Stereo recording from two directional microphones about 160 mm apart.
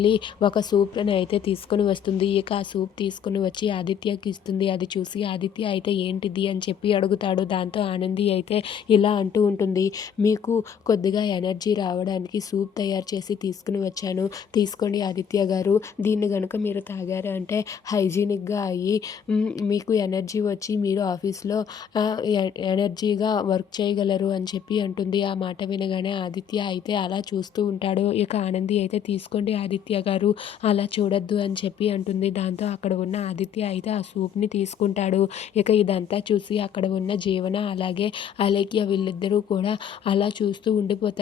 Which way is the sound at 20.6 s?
20° left (ahead or behind).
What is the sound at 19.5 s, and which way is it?
Speech, 20° left (ahead or behind).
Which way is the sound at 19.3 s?
5° left (ahead or behind).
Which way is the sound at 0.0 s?
30° left (ahead or behind).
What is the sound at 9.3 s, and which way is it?
Speech, 20° left (ahead or behind).